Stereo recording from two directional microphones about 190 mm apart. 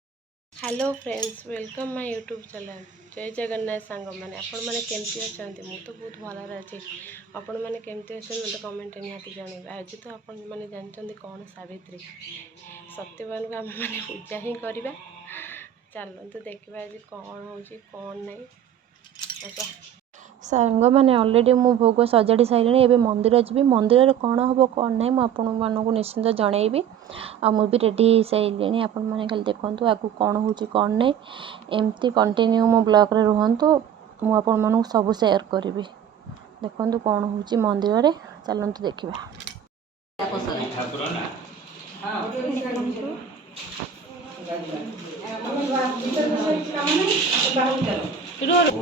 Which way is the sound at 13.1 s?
10° left (ahead or behind).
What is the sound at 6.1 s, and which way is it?
Speech, 10° left (ahead or behind).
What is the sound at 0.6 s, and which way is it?
Speech, 5° left (ahead or behind).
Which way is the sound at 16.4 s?
10° left (ahead or behind).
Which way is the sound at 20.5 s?
35° right (ahead or behind).